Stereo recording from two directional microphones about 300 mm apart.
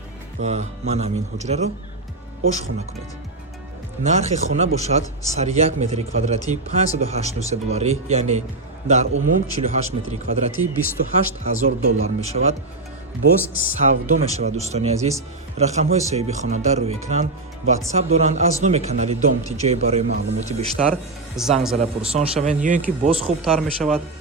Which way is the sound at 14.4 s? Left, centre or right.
Right.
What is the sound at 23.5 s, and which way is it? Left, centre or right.
Speech, centre.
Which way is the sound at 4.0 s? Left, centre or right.
Right.